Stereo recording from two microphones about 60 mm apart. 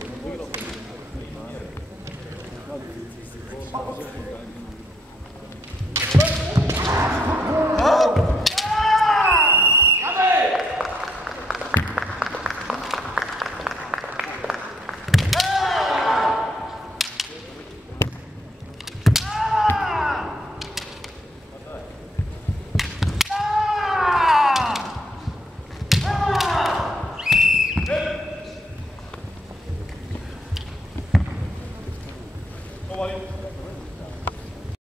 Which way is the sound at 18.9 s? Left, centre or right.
Centre.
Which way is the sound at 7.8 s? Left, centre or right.
Centre.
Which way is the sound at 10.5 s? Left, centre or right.
Centre.